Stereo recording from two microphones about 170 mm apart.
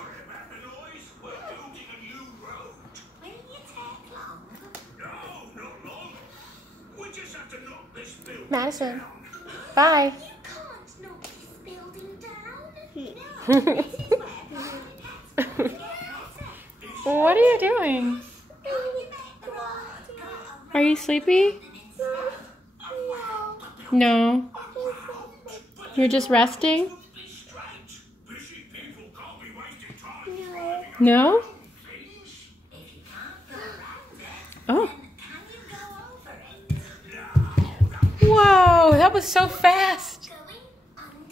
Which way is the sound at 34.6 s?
10° left (ahead or behind).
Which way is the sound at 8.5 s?
20° right (ahead or behind).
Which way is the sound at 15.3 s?
15° right (ahead or behind).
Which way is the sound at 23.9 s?
5° left (ahead or behind).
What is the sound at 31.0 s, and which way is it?
Speech, 10° left (ahead or behind).